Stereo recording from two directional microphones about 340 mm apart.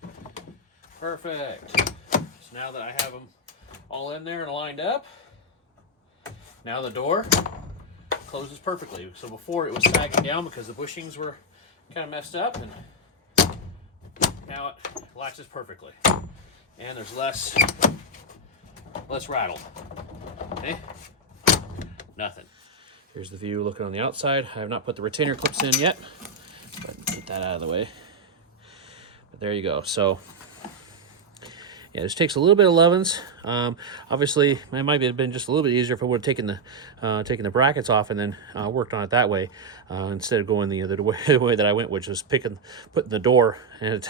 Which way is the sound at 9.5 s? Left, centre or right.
Centre.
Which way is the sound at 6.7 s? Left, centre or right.
Centre.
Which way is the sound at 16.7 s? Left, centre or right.
Centre.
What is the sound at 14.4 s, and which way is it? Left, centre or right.
Door, centre.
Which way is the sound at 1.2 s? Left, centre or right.
Left.